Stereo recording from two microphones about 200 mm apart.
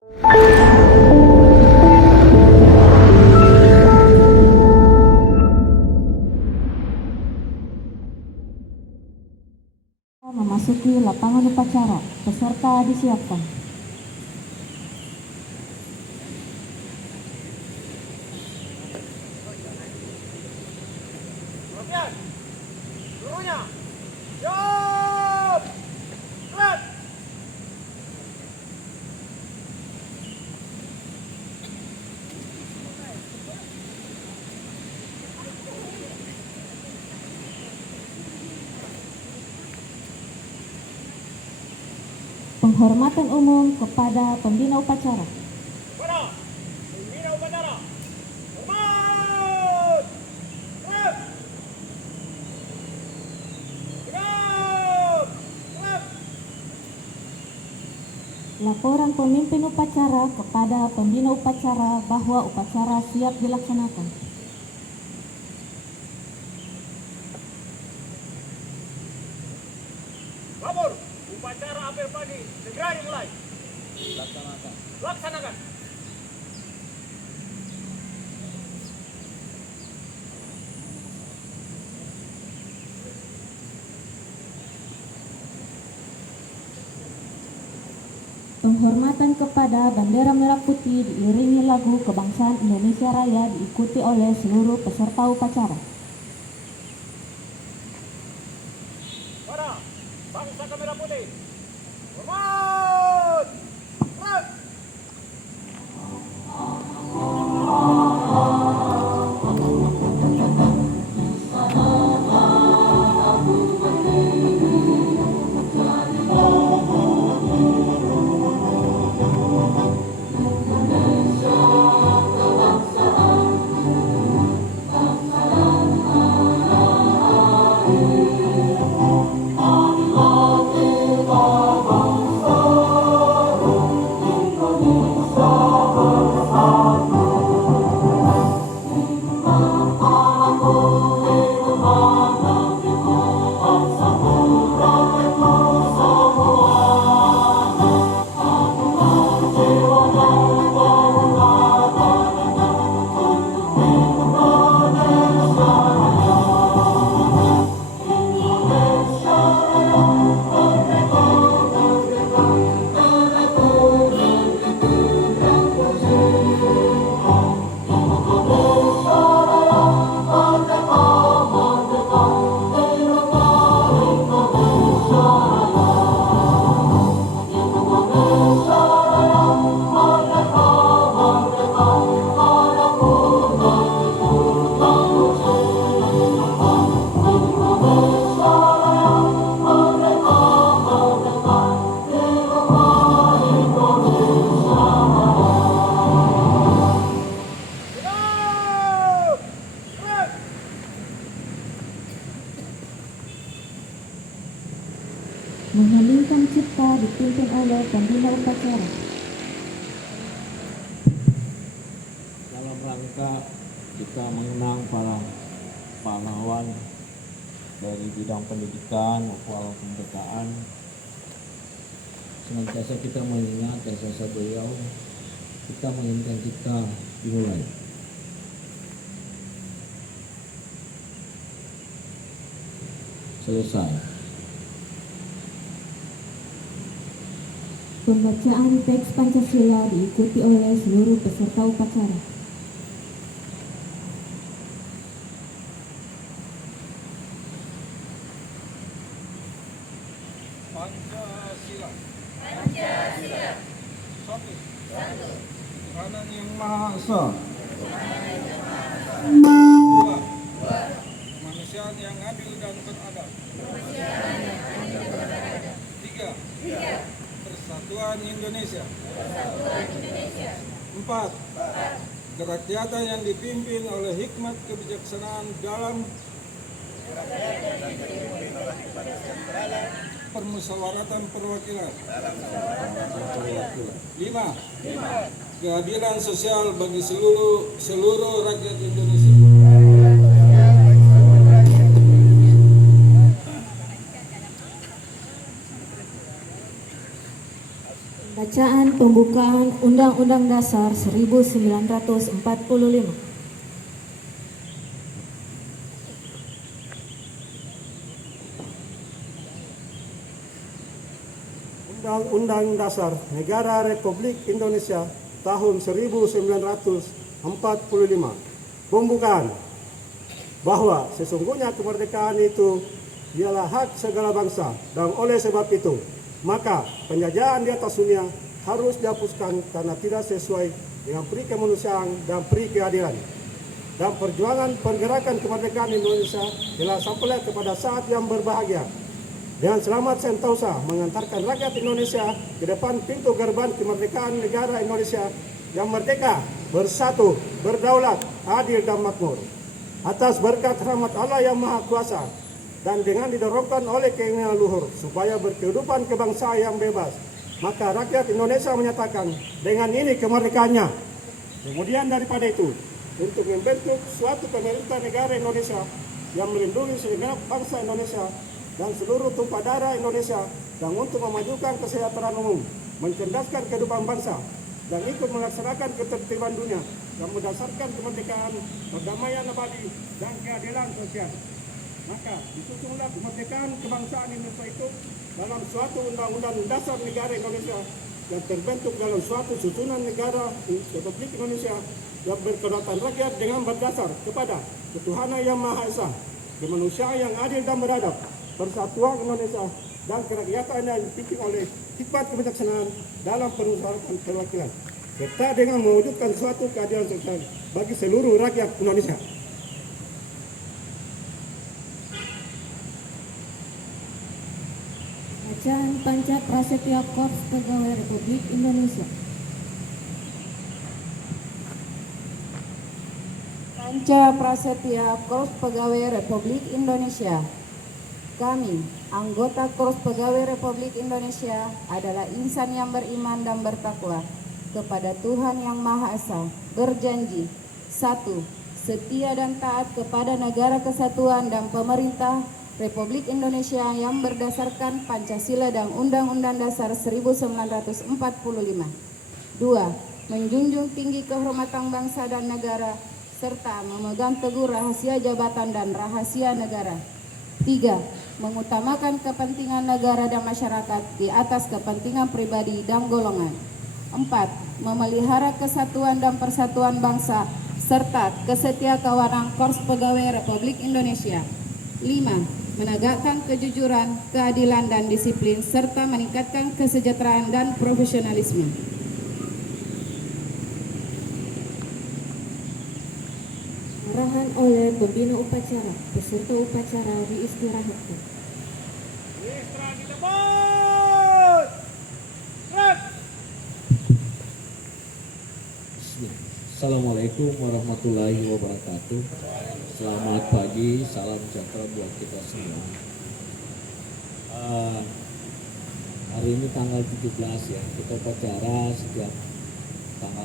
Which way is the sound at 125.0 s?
50° right (ahead or behind).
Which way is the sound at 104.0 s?
20° left (ahead or behind).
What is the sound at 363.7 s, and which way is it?
Speech, 55° right (ahead or behind).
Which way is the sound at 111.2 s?
55° right (ahead or behind).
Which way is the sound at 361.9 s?
35° right (ahead or behind).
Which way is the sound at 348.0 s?
15° right (ahead or behind).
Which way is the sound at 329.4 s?
15° right (ahead or behind).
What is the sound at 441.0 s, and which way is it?
A woman's voice, 20° right (ahead or behind).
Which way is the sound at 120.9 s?
50° right (ahead or behind).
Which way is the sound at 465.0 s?
20° right (ahead or behind).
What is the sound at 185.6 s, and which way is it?
Music, 25° left (ahead or behind).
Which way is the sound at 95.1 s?
25° left (ahead or behind).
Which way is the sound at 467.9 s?
Centre (ahead or behind).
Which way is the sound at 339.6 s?
15° right (ahead or behind).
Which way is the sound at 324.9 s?
15° right (ahead or behind).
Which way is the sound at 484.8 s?
55° left (ahead or behind).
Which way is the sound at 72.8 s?
5° right (ahead or behind).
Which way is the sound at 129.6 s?
35° right (ahead or behind).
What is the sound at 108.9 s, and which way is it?
Choir, 20° right (ahead or behind).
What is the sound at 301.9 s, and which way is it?
Speech, 10° right (ahead or behind).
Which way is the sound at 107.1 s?
15° left (ahead or behind).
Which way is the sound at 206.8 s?
50° left (ahead or behind).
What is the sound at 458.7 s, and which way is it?
A woman's voice, 20° right (ahead or behind).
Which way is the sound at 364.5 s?
40° right (ahead or behind).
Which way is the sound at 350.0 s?
15° right (ahead or behind).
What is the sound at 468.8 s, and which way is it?
A woman's voice, 15° left (ahead or behind).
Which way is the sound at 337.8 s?
15° right (ahead or behind).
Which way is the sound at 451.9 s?
20° right (ahead or behind).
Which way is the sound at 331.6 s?
15° right (ahead or behind).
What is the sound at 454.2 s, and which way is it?
A woman's voice, 20° right (ahead or behind).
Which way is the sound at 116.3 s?
40° right (ahead or behind).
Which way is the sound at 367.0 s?
25° right (ahead or behind).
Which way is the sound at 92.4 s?
35° left (ahead or behind).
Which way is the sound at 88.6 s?
55° left (ahead or behind).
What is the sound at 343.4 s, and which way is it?
Speech, 15° right (ahead or behind).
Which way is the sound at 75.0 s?
Centre (ahead or behind).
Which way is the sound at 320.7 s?
15° right (ahead or behind).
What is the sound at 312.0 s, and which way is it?
Speech, 15° right (ahead or behind).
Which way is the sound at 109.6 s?
40° right (ahead or behind).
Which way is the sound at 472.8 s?
50° left (ahead or behind).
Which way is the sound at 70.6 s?
5° right (ahead or behind).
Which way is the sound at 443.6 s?
20° right (ahead or behind).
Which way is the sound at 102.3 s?
20° right (ahead or behind).